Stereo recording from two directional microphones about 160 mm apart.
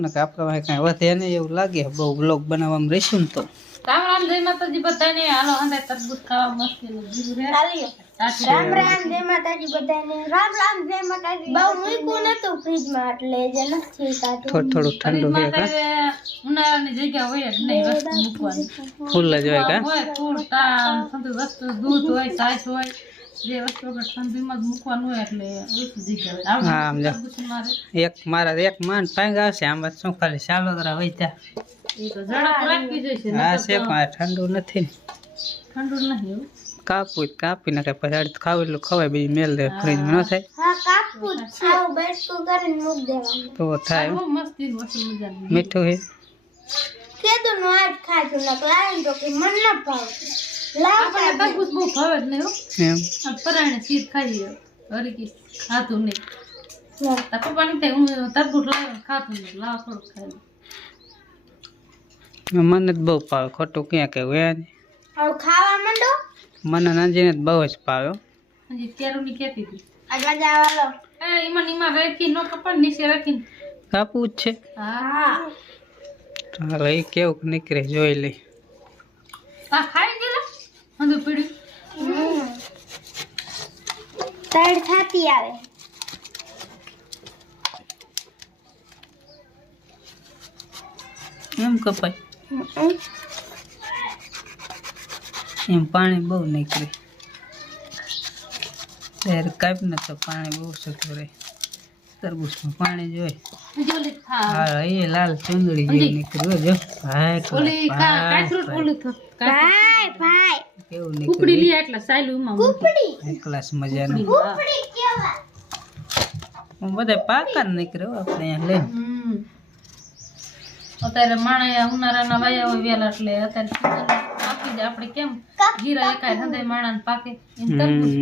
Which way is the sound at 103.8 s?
15° right (ahead or behind).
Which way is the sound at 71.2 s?
10° right (ahead or behind).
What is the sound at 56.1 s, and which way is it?
Speech, centre (ahead or behind).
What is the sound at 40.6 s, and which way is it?
Speech, 15° left (ahead or behind).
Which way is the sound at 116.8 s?
Centre (ahead or behind).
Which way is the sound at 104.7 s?
5° left (ahead or behind).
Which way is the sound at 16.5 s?
10° right (ahead or behind).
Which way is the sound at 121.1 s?
5° right (ahead or behind).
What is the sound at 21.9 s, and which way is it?
Speech, 5° right (ahead or behind).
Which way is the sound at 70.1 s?
25° right (ahead or behind).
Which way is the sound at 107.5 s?
15° right (ahead or behind).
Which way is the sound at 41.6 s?
30° right (ahead or behind).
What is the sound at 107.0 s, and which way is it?
Speech, 10° left (ahead or behind).